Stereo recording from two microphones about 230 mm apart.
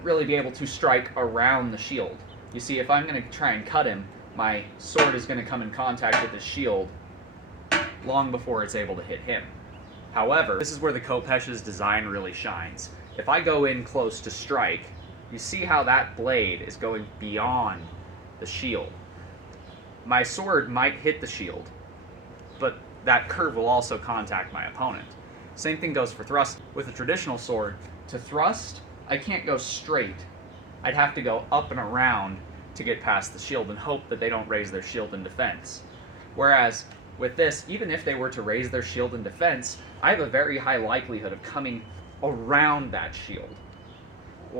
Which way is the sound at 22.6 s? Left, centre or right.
Centre.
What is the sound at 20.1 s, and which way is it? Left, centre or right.
Speech, centre.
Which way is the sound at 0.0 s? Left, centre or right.
Right.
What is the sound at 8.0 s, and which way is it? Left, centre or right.
Speech, right.